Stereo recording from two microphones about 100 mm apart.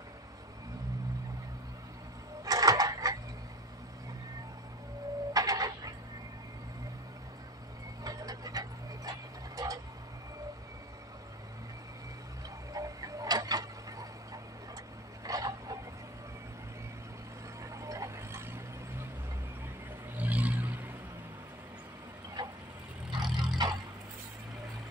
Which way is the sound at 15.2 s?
35° right (ahead or behind).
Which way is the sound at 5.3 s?
40° right (ahead or behind).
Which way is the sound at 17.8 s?
30° right (ahead or behind).